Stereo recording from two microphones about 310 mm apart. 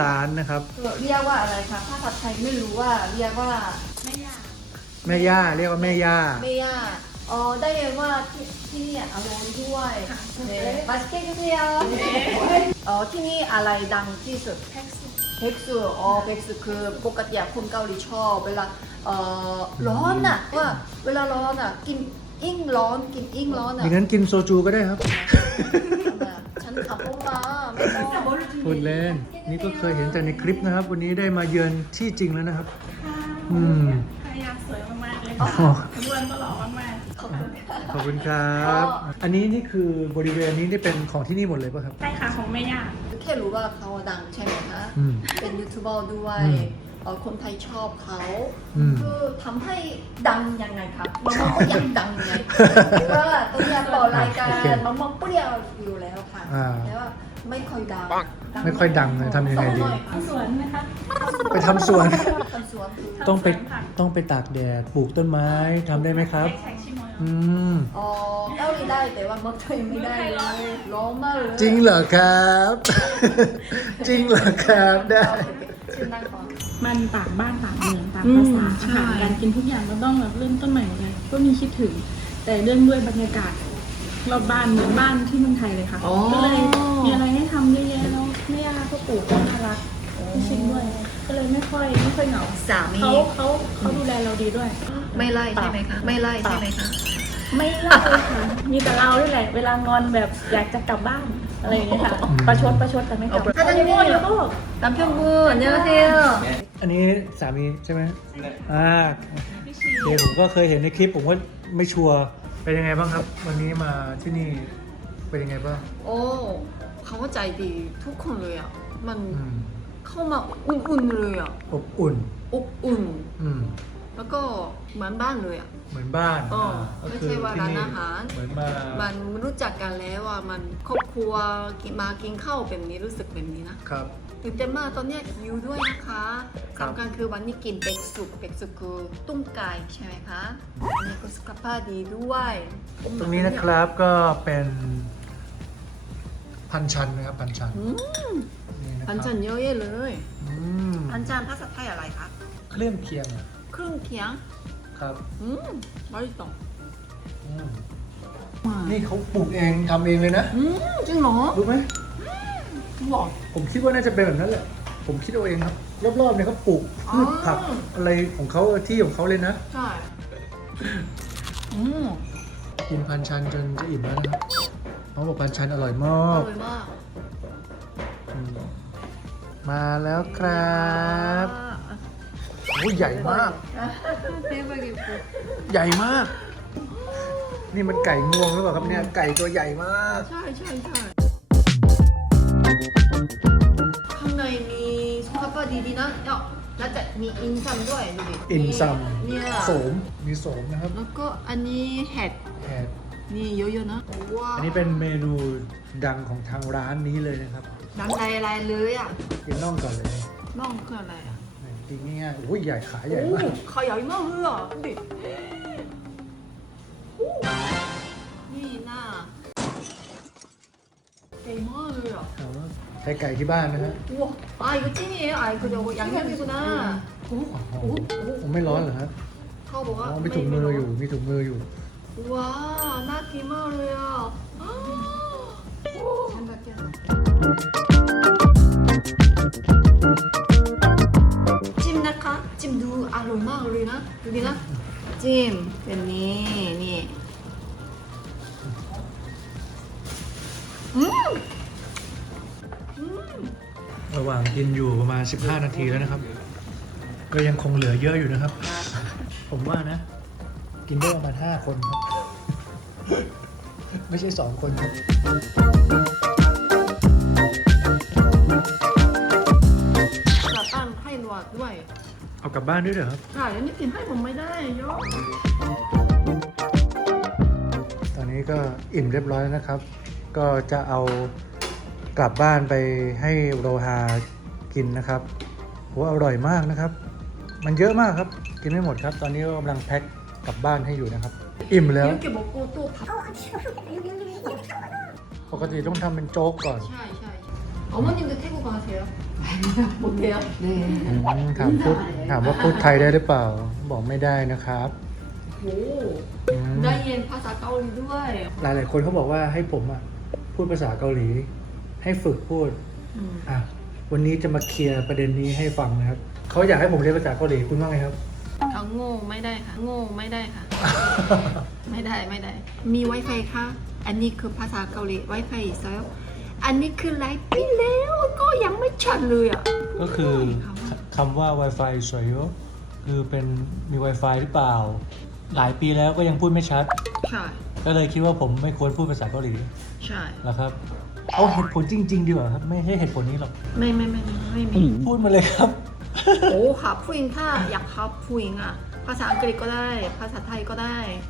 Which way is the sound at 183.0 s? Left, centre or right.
Centre.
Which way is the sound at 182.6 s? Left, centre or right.
Centre.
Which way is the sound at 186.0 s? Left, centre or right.
Centre.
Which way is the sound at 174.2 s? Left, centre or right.
Centre.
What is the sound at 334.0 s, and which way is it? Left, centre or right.
Speech, centre.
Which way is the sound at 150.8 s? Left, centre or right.
Centre.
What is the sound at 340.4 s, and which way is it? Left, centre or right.
Speech, centre.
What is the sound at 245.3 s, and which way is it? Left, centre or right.
Speech, centre.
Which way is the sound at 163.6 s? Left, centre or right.
Centre.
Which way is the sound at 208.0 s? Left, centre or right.
Centre.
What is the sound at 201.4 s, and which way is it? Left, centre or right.
Speech, centre.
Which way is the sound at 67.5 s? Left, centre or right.
Centre.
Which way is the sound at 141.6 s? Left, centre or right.
Centre.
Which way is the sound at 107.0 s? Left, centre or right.
Left.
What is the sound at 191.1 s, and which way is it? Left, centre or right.
Music, centre.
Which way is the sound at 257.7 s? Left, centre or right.
Centre.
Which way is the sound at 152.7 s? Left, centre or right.
Centre.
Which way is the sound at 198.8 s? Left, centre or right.
Centre.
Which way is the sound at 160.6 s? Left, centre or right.
Centre.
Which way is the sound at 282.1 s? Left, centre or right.
Centre.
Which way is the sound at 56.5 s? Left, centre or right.
Centre.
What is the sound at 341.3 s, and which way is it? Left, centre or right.
Speech, centre.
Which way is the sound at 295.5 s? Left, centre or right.
Centre.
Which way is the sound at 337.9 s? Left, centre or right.
Left.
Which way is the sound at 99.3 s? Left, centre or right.
Centre.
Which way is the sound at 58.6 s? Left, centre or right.
Centre.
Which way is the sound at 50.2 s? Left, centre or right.
Centre.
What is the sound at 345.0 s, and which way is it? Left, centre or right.
Speech, left.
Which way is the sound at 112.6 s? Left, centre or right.
Centre.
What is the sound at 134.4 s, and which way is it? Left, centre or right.
A woman's voice, centre.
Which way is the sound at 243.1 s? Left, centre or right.
Centre.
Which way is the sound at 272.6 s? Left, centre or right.
Centre.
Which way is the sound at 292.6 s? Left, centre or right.
Centre.